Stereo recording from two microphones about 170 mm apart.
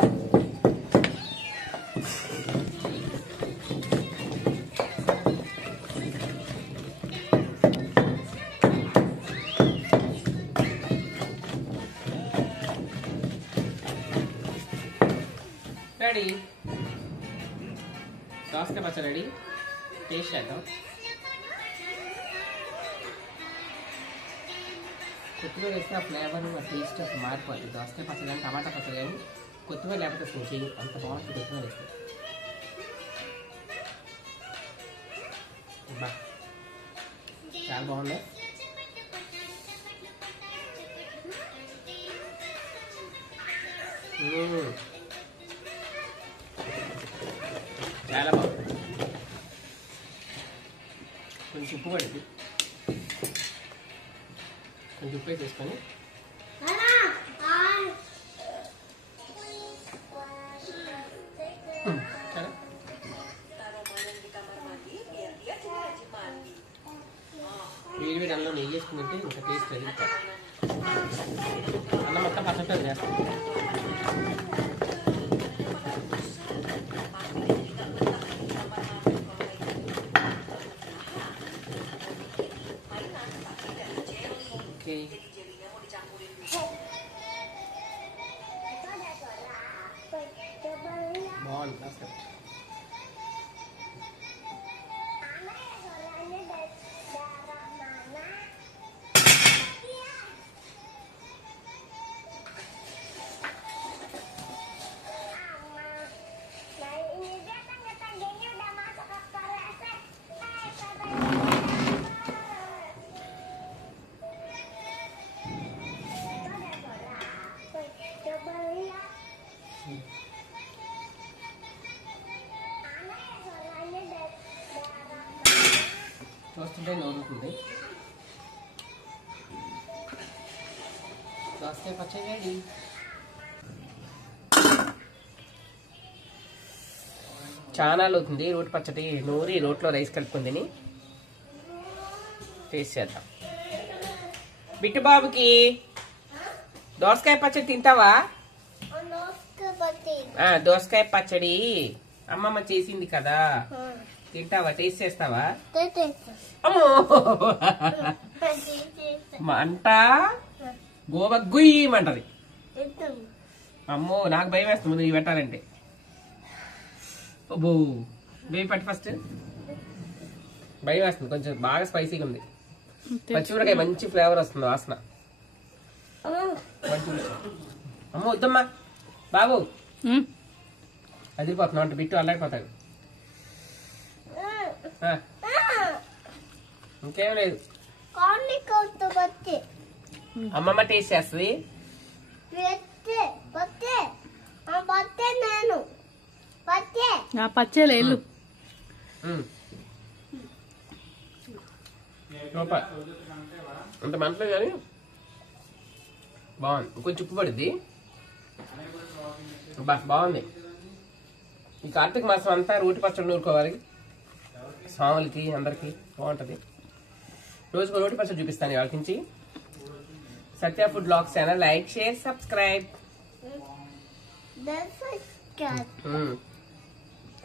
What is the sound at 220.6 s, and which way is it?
A woman's voice, 15° right (ahead or behind).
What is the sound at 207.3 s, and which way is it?
A woman's voice, 15° right (ahead or behind).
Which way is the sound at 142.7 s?
15° right (ahead or behind).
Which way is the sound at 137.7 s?
25° right (ahead or behind).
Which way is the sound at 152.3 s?
20° left (ahead or behind).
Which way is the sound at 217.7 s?
15° right (ahead or behind).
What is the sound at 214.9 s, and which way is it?
A woman's voice, 15° right (ahead or behind).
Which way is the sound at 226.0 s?
25° left (ahead or behind).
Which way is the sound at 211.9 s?
25° right (ahead or behind).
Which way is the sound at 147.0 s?
20° right (ahead or behind).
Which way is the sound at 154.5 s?
25° left (ahead or behind).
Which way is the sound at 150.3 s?
20° right (ahead or behind).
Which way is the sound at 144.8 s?
20° right (ahead or behind).